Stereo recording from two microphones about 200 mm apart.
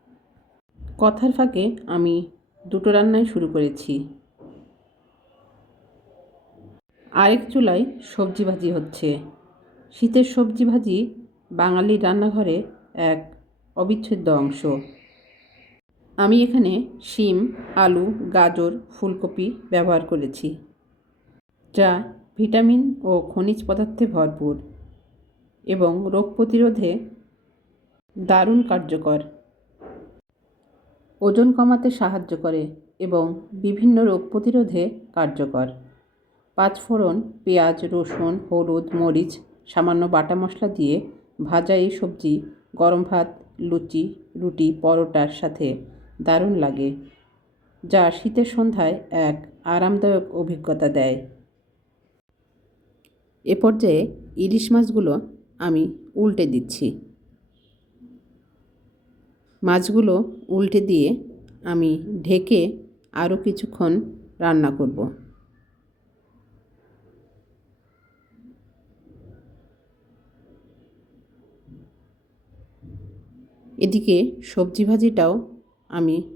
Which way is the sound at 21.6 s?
35° right (ahead or behind).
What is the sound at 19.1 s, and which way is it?
Speech, 30° right (ahead or behind).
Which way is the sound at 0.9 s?
30° right (ahead or behind).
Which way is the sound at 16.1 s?
30° right (ahead or behind).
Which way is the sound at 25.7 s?
30° right (ahead or behind).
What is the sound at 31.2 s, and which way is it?
A woman's voice, 20° right (ahead or behind).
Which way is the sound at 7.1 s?
30° right (ahead or behind).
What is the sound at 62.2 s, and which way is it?
Speech, 5° right (ahead or behind).